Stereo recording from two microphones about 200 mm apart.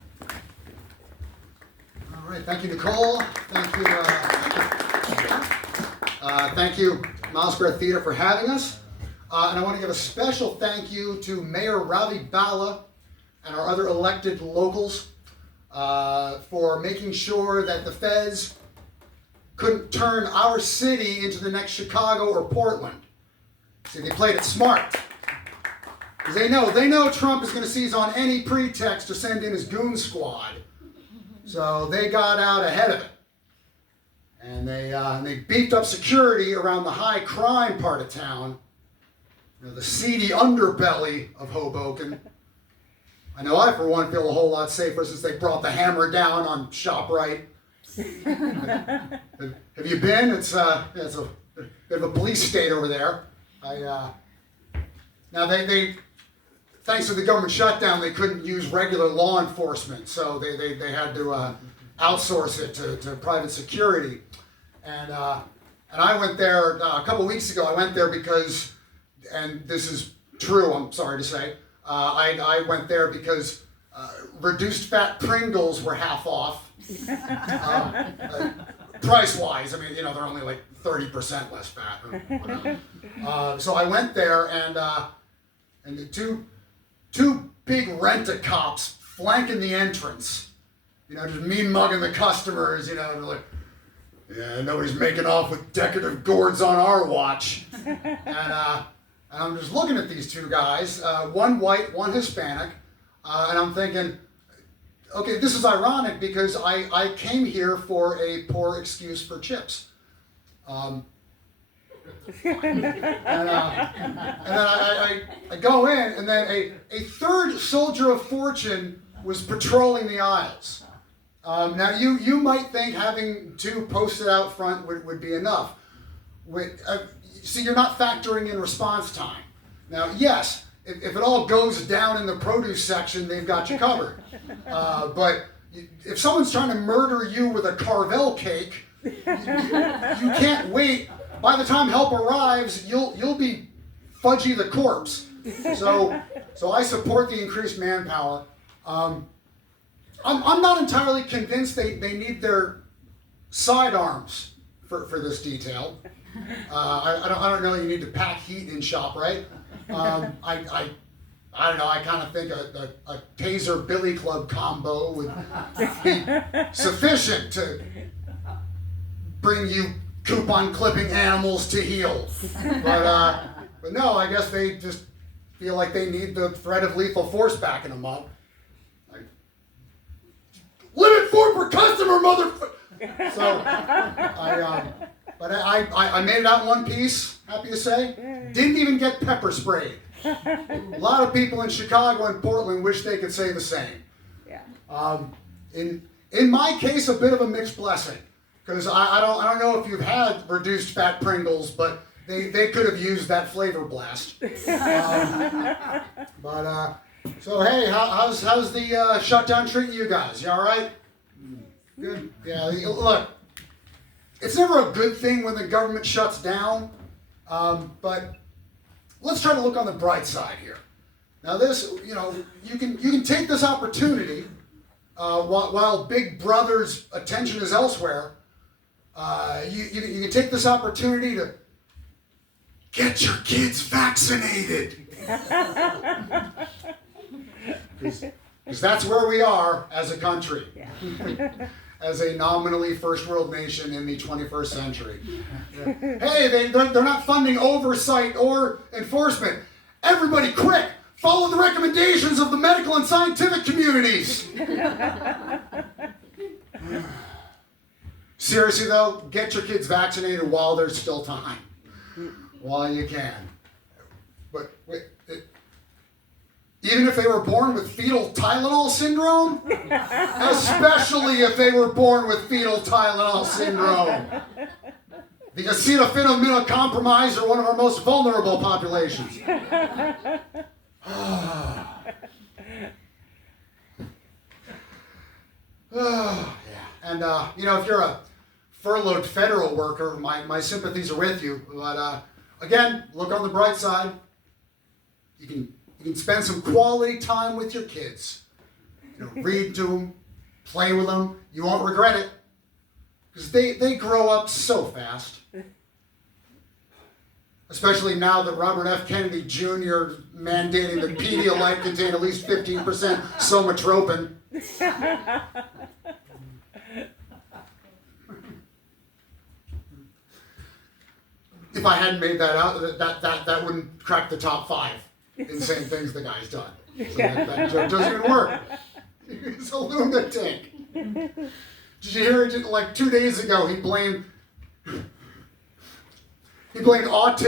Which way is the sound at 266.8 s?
20° right (ahead or behind).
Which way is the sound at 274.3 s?
50° right (ahead or behind).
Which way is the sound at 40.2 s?
20° right (ahead or behind).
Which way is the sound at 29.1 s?
20° right (ahead or behind).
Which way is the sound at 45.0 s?
20° right (ahead or behind).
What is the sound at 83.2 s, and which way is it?
Speech, 15° right (ahead or behind).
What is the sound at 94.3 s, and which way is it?
Speech, 20° right (ahead or behind).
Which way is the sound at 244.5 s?
20° right (ahead or behind).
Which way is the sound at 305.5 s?
55° right (ahead or behind).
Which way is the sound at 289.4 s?
20° right (ahead or behind).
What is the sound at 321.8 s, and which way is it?
Speech, 20° right (ahead or behind).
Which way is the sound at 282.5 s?
55° right (ahead or behind).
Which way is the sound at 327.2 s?
55° right (ahead or behind).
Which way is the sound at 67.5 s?
20° right (ahead or behind).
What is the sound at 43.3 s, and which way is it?
Speech, 20° right (ahead or behind).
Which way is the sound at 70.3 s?
15° right (ahead or behind).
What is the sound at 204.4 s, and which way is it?
Speech, 60° right (ahead or behind).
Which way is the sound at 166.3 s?
60° right (ahead or behind).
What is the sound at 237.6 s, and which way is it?
A woman's voice, 50° right (ahead or behind).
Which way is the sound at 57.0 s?
20° right (ahead or behind).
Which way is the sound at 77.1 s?
55° right (ahead or behind).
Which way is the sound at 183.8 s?
55° right (ahead or behind).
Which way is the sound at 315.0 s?
55° right (ahead or behind).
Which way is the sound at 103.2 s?
20° right (ahead or behind).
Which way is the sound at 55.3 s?
15° right (ahead or behind).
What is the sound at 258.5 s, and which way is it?
Speech, 20° right (ahead or behind).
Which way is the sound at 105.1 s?
15° right (ahead or behind).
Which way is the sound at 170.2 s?
20° right (ahead or behind).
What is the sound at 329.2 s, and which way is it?
Speech, 20° right (ahead or behind).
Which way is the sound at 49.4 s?
20° right (ahead or behind).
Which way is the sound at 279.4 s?
55° right (ahead or behind).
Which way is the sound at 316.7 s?
55° right (ahead or behind).